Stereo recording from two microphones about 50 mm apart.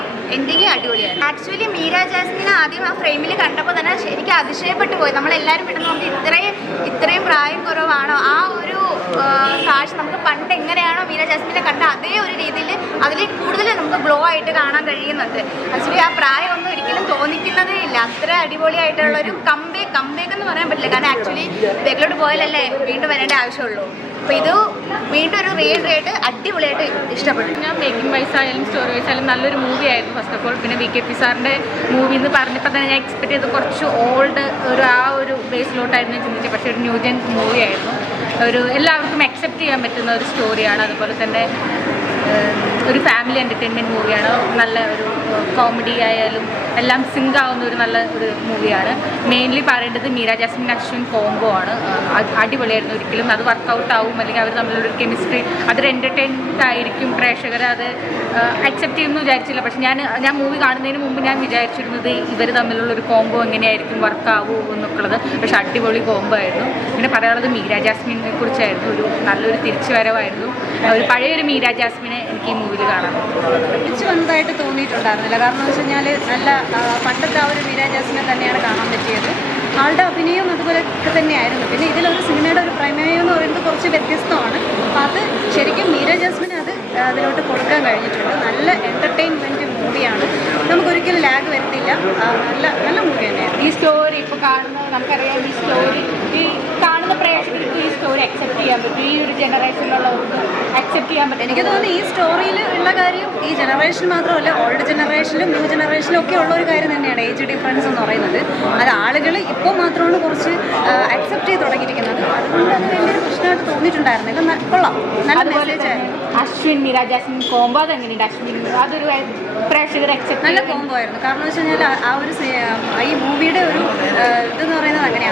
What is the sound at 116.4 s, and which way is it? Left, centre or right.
A woman's voice, right.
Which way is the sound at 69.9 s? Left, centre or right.
Centre.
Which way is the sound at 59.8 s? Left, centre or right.
Centre.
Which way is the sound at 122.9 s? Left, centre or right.
Centre.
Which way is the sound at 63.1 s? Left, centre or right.
Centre.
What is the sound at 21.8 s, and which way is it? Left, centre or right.
A woman's voice, centre.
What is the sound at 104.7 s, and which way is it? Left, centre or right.
Speech, centre.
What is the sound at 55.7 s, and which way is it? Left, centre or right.
A woman's voice, centre.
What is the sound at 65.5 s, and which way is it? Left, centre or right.
Speech, centre.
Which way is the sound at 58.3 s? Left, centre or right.
Centre.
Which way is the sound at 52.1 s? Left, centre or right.
Centre.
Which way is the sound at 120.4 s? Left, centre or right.
Centre.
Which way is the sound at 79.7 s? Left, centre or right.
Centre.